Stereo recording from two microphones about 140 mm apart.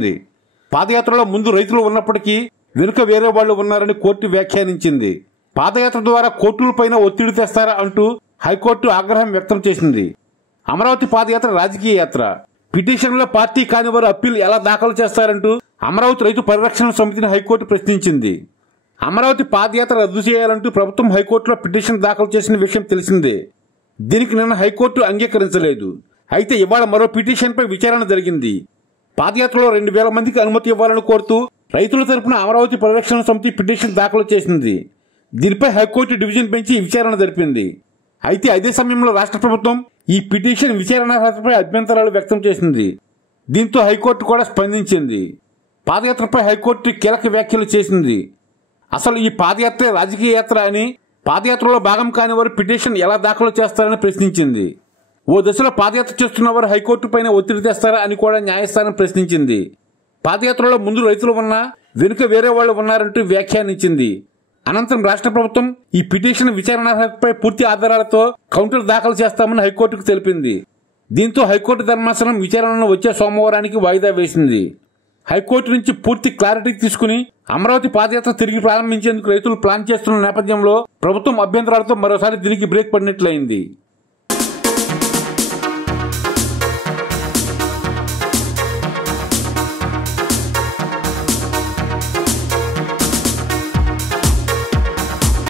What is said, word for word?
పాదయాత్రలో ముందు రైతులు ఉన్నప్పటికీ వెనుక వేరే వాళ్లు ఉన్నారని కోర్టు వ్యాఖ్యానించింది. పాదయాత్ర ద్వారా కోర్టులపైన ఒత్తిడి తెస్తారా అంటూ హైకోర్టు ఆగ్రహం వ్యక్తం చేసింది. అమరావతి పాదయాత్ర రాజకీయ యాత్ర. పిటిషన్లో పార్టీ కాని వారు అప్పీల్ ఎలా దాఖలు చేస్తారంటూ అమరావతి రైతు పరిరక్షణ సమితిని హైకోర్టు ప్రశ్నించింది. అమరావతి పాదయాత్ర రద్దు చేయాలంటూ ప్రభుత్వం హైకోర్టులో పిటిషన్ దాఖలు చేసిన విషయం తెలిసిందే. దీనికి నిన్న హైకోర్టు అంగీకరించలేదు. అయితే ఇవాళ మరో పిటిషన్పై విచారణ జరిగింది. పాదయాత్రలో రెండు వేల మందికి అనుమతి ఇవ్వాలని కోరుతూ రైతుల తరపున అమరావతి పరిరక్షణ సమితి పిటిషన్ దాఖలు చేసింది. దీనిపై హైకోర్టు డివిజన్ బెంచ్ విచారణ జరిపింది. అయితే అదే సమయంలో రాష్ట్ర ప్రభుత్వం ఈ పిటిషన్ విచారణపై అభ్యంతరాలు వ్యక్తం చేసింది. దీంతో హైకోర్టు కూడా స్పందించింది. పాదయాత్రపై హైకోర్టు కీలక వ్యాఖ్యలు చేసింది. అసలు ఈ పాదయాత్ర రాజకీయ యాత్ర అని, పాదయాత్రలో భాగం కాని వారు పిటిషన్ ఎలా దాఖలు చేస్తారని ప్రశ్నించింది. ఓ దశలో పాదయాత్ర చేస్తున్న వారు హైకోర్టు పైన ఒత్తిడి తెస్తారా అని కూడా న్యాయస్థానం ప్రశ్నించింది. పాదయాత్రలో ముందు రైతులు ఉన్నా వెనుక వేరే వాళ్లు ఉన్నారంటూ వ్యాఖ్యానించింది. అనంతరం రాష్ట్ర ప్రభుత్వం ఈ పిటిషన్ విచారణపై పూర్తి ఆధారాలతో కౌంటర్ దాఖలు చేస్తామని హైకోర్టుకు తెలిపింది. దీంతో హైకోర్టు ధర్మాసనం విచారణను వచ్చే సోమవారానికి వాయిదా వేసింది. హైకోర్టు నుంచి పూర్తి క్లారిటీ తీసుకుని అమరావతి పాదయాత్ర తిరిగి ప్రారంభించేందుకు రైతులు ప్లాన్ చేస్తున్న నేపథ్యంలో ప్రభుత్వం అభ్యంతరాలతో మరోసారి దీనికి బ్రేక్ పడినట్లయింది.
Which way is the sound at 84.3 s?
Centre (ahead or behind).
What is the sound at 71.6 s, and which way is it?
A man's voice, 45° left (ahead or behind).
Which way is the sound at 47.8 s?
35° left (ahead or behind).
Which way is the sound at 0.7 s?
50° left (ahead or behind).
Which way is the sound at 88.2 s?
Centre (ahead or behind).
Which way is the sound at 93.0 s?
Centre (ahead or behind).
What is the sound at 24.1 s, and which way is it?
A man's voice, 45° left (ahead or behind).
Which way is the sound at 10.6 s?
45° left (ahead or behind).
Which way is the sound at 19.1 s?
40° left (ahead or behind).